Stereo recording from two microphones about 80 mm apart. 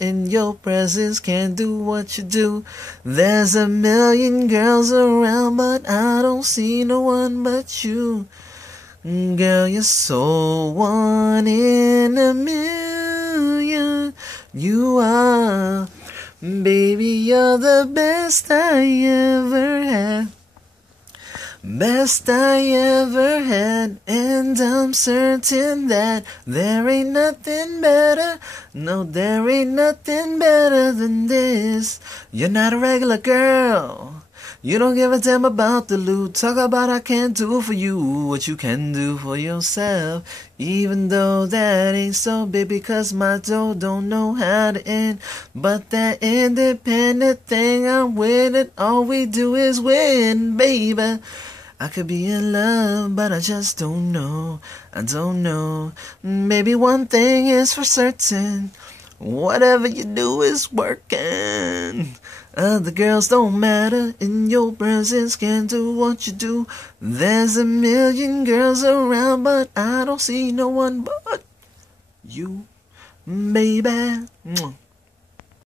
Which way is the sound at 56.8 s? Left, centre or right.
Right.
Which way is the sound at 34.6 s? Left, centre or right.
Right.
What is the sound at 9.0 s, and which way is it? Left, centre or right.
Mantra, right.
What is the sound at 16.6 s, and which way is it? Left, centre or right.
Music, right.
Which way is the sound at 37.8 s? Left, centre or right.
Right.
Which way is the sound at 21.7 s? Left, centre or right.
Right.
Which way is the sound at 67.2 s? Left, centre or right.
Right.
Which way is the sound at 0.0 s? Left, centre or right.
Right.